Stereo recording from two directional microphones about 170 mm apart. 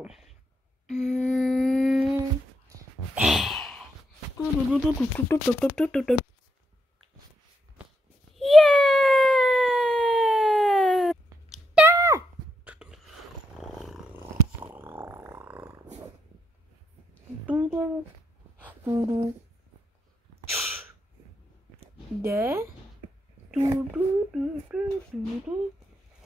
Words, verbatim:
Mm. Yeah! Da.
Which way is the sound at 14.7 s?
10° right (ahead or behind).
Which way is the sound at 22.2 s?
15° right (ahead or behind).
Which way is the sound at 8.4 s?
Centre (ahead or behind).